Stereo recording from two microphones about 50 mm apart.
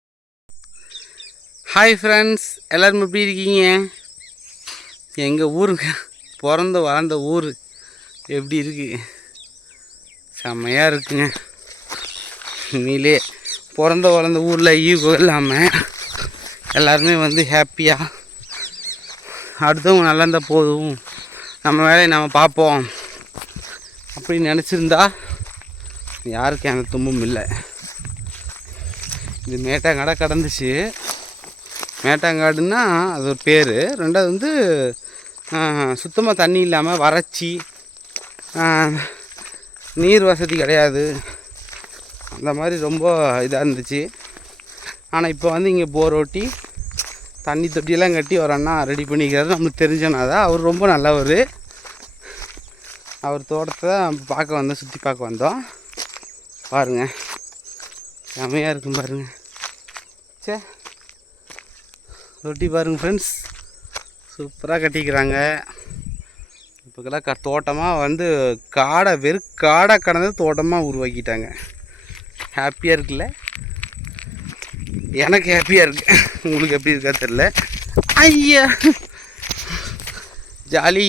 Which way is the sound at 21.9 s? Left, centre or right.
Centre.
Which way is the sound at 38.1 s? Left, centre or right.
Left.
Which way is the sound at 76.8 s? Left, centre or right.
Right.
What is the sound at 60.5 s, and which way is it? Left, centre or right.
Speech, right.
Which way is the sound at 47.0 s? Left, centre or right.
Left.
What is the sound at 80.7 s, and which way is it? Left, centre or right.
Speech, centre.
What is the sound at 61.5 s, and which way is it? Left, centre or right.
Walk, left.